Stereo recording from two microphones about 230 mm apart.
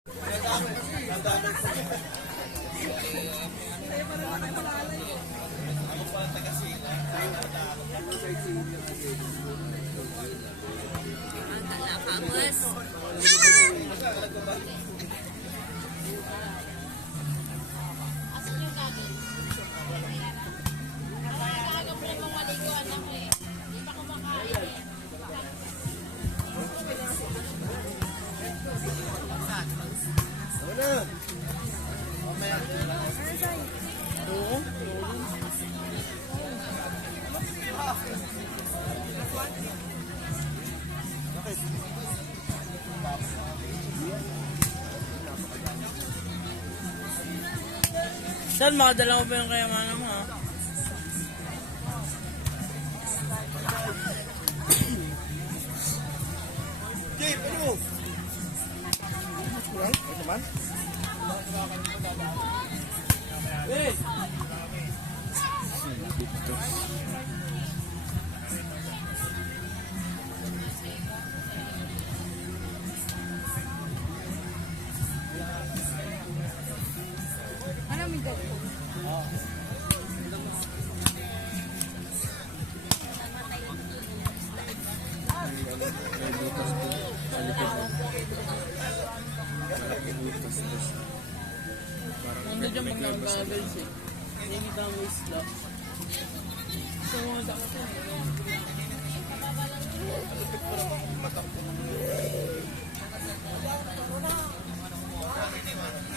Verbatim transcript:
Saan, makadala mo ba yung kayamanan mo, ha? Jay, ano mo? Kurang? Ano naman? Hey! Nandiyan dyan pag nag-goggles eh. Hindi kita mo isla. So, mga dako ito eh. Alipit ko naman kung matakbo.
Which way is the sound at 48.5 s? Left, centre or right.
Left.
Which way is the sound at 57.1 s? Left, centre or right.
Right.